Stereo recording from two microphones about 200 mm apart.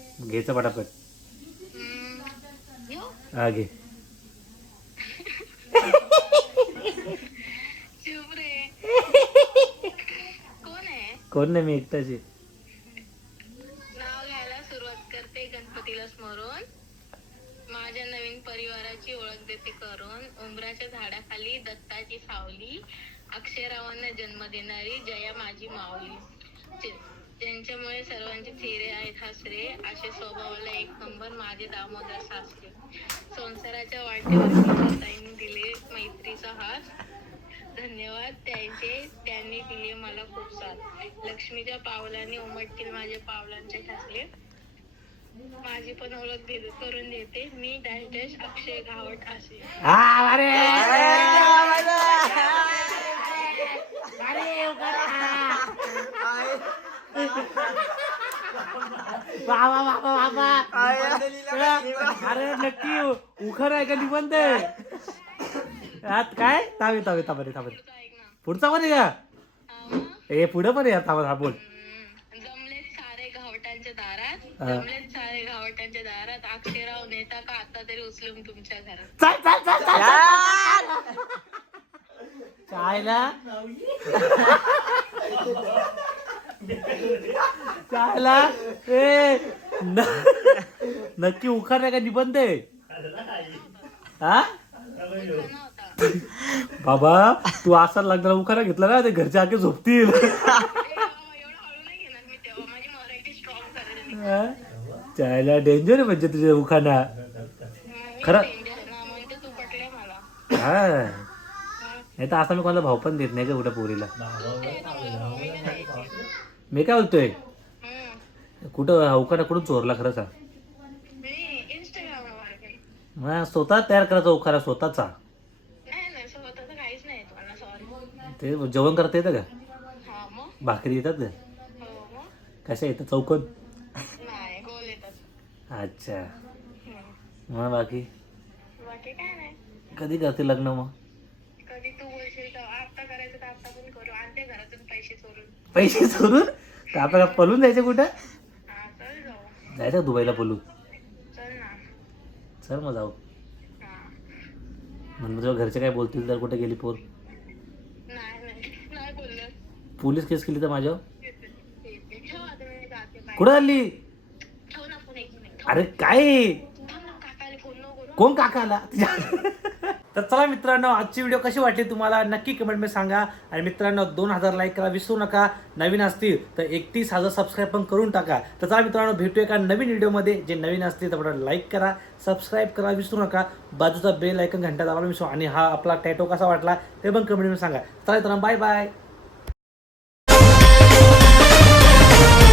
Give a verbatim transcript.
घ्यायचं पटापट. हा घे. कोण नाही, मी एकटाच आहे. नाव घ्यायला सुरुवात करते गणपतीला स्मरून, माझ्या नवीन परिवाराची ओळख देते करून, उंबराच्या झाडाखाली दत्ताची सावली, अक्षरावांना जन्म देणारी जया माझी माऊली, ज्यांच्यामुळे सर्वांचे चेहरे आहेत हसरे, असे स्वभावाला एक नंबर माझे दामोदर सासरे. संसाराच्या वाटेवर ताईंनी दिले मैत्रीचा हात, धन्यवाद त्यांचे, त्यांनी दिले मला खूप साथ. लक्ष्मीच्या पावलाने उमटतील माझ्या पावलांचे ठसले, माझी पण ओळख करून देते मी डॅश डॅश अक्षय घावट असे. बाबा बाबा बाबा अरे नक्की उखर आहे का निबंध आत काय तावे तावे ताबरे ताबरे पुढचा पण आहे का ए पुढे पण आहे ताबा. हा बोल. जमले सारे घावटांच्या दारात, जमले सारे घावटांच्या दारात, अक्षराव नेता का आता तरी उचलून तुमच्या घरात. चल चल चल चल चायला चायला ए नक्की उखार आहे का निबंध आहे हा बाबा. तू असा लग्नाला उखारा घेतला ना ते घरचे आके झोपतील. चायला डेंजर आहे म्हणजे तुझे उखाणा खरं. हा नाही तर असं मी कोणाला भाव पण देत नाही का कुठं पोरीला. मी काय बोलतोय कुठं उखाणा कुठून चोरला खरं सांग. मग स्वतः तयार करायचा उखाणा स्वतःचा. ते जेवण करता येतं का? भाकरी येतात का? कशा येतात चौकन? अच्छा मग बाकी कधी करते लग्न? मग पैसे चोरून तर आपल्याला पळून जायचं कुठं? जायचं दुबईला पळून. चल मग जाऊ. म्हणजे जेव्हा घरचे काय बोलतील तर कुठे गेली पोर? पोलीस केस केली तर माझ्यावर कुठं आली? अरे काय कोण काका आला? तर चला मित्रांनो आजची व्हिडिओ कशी वाटली तुम्हाला नक्की कमेंटमध्ये सांगा. आणि मित्रांनो दोन हजार लाईक करा विसरू नका. नवीन असतील तर एकतीस हजार सबस्क्राईब पण करून टाका. तर चला मित्रांनो भेटूया एका नवीन व्हिडिओमध्ये. जे नवीन असतील तर लाईक करा सबस्क्राईब करा विसरू नका. बाजूचा बेल आयकॉन घंटा दाबायला विसरू. आणि हा आपला टॅटो कसा वाटला ते पण कमेंटमध्ये सांगा. चला मित्रांनो बाय बाय.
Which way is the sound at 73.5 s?
50° left (ahead or behind).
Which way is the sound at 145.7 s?
10° left (ahead or behind).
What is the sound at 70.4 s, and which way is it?
Speech, 15° left (ahead or behind).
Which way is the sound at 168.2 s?
Centre (ahead or behind).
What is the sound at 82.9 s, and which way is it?
Speech, centre (ahead or behind).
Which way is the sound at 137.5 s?
10° left (ahead or behind).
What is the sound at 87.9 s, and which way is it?
Speech, 15° left (ahead or behind).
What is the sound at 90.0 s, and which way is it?
Speech, centre (ahead or behind).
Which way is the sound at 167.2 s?
45° left (ahead or behind).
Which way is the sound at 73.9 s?
30° left (ahead or behind).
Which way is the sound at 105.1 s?
Centre (ahead or behind).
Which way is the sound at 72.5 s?
50° left (ahead or behind).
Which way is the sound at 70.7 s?
Centre (ahead or behind).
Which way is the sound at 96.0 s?
Centre (ahead or behind).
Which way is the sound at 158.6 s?
5° left (ahead or behind).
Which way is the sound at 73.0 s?
30° left (ahead or behind).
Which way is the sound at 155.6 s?
Centre (ahead or behind).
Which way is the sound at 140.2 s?
15° left (ahead or behind).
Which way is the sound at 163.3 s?
5° left (ahead or behind).